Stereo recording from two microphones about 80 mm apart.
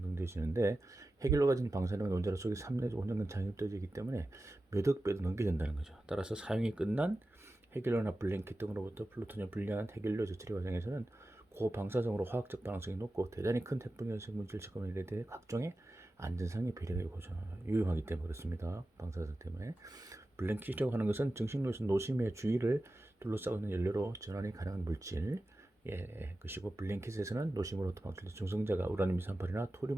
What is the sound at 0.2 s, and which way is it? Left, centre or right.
Speech, right.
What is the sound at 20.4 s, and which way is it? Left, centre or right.
Speech, right.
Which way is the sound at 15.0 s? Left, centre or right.
Right.